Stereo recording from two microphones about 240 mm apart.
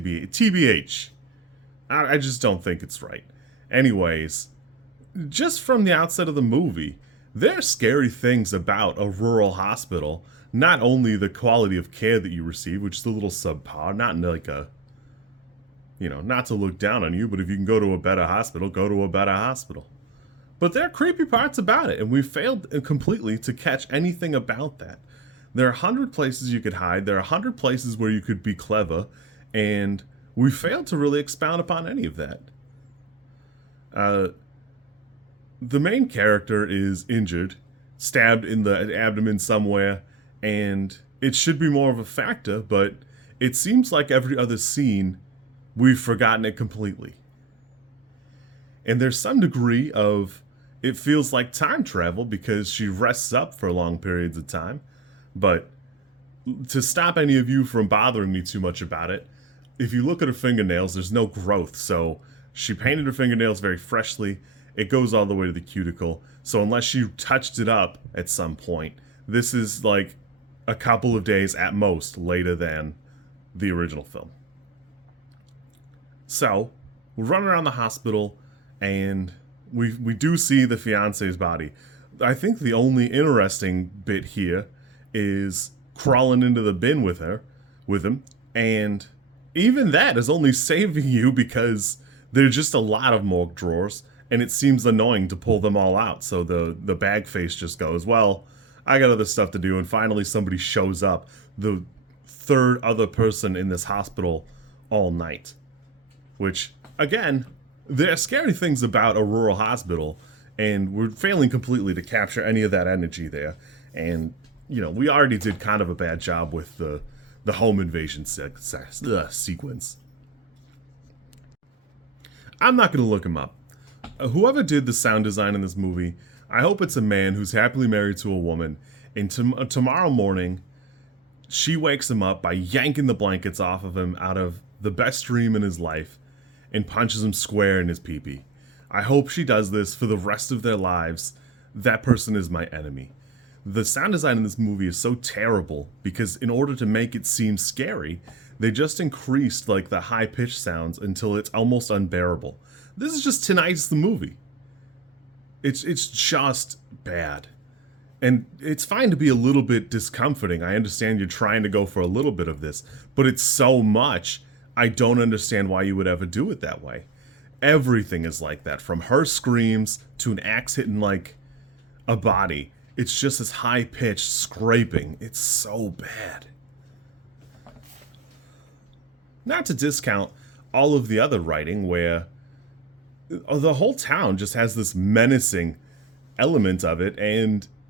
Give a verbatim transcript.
T B H. I, I just don't think it's right. Anyways, just from the outset of the movie, there are scary things about a rural hospital. Not only the quality of care that you receive, which is a little subpar, not like a, you know, not to look down on you, but if you can go to a better hospital, go to a better hospital. But there are creepy parts about it, and we failed completely to catch anything about that. There are a hundred places you could hide. There are a hundred places where you could be clever, and we failed to really expound upon any of that. Uh, the main character is injured, stabbed in the abdomen somewhere, and it should be more of a factor, but it seems like every other scene, we've forgotten it completely. And there's some degree of, it feels like time travel because she rests up for long periods of time. But to stop any of you from bothering me too much about it, if you look at her fingernails, there's no growth. So she painted her fingernails very freshly. It goes all the way to the cuticle. So unless she touched it up at some point, this is like a couple of days at most later than the original film. So we're running around the hospital, and we we do see the fiance's body. I think the only interesting bit here is crawling into the bin with her, with him, and even that is only saving you because there's just a lot of morgue drawers, and it seems annoying to pull them all out. So the the bag face just goes, well, I got other stuff to do, and finally somebody shows up, the third other person in this hospital all night. Which, again, there are scary things about a rural hospital, and we're failing completely to capture any of that energy there. And, you know, we already did kind of a bad job with the, the home invasion se- se- uh, sequence. I'm not going to look him up. Uh, whoever did the sound design in this movie, I hope it's a man who's happily married to a woman, and to- uh, tomorrow morning, she wakes him up by yanking the blankets off of him out of the best dream in his life, and punches him square in his pee-pee. I hope she does this for the rest of their lives. That person is my enemy. The sound design in this movie is so terrible because in order to make it seem scary, they just increased like the high-pitched sounds until it's almost unbearable. This is just tonight's the movie. It's it's just bad. And it's fine to be a little bit discomforting. I understand you're trying to go for a little bit of this, but it's so much, I don't understand why you would ever do it that way. Everything is like that, from her screams to an axe hitting like a body. It's just this high-pitched scraping. It's so bad. Not to discount all of the other writing where the whole town just has this menacing element of it, and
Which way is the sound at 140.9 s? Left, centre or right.
Right.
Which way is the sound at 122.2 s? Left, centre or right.
Right.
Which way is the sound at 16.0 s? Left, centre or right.
Right.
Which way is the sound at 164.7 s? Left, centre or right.
Right.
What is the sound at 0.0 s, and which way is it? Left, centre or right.
Speech, right.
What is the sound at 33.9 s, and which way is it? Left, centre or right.
Speech, right.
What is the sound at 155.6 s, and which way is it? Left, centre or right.
Speech, right.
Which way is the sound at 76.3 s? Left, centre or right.
Right.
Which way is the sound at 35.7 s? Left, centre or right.
Right.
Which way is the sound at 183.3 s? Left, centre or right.
Right.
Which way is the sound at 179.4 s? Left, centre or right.
Right.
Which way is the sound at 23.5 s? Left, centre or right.
Right.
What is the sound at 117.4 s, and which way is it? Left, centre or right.
Speech, right.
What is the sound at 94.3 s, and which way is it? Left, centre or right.
Speech, right.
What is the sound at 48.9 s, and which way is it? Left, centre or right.
Speech, right.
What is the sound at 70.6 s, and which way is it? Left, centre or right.
Speech, right.